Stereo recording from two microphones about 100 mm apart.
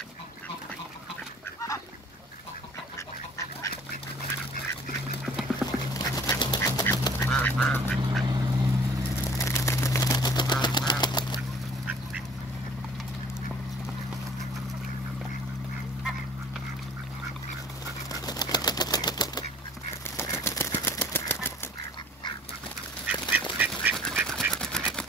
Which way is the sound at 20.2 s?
30° left (ahead or behind).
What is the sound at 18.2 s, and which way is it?
Bird flight, 45° left (ahead or behind).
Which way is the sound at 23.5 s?
15° right (ahead or behind).